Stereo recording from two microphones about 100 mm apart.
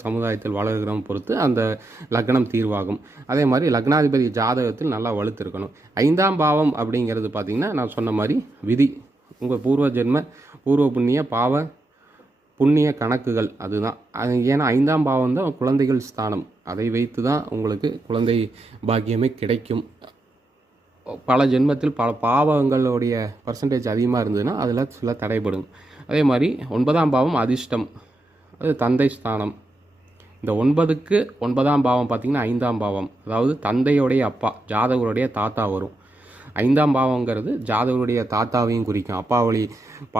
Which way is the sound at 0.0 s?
20° right (ahead or behind).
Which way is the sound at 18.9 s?
90° right.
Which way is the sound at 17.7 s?
45° right (ahead or behind).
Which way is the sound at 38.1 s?
30° right (ahead or behind).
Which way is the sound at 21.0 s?
10° right (ahead or behind).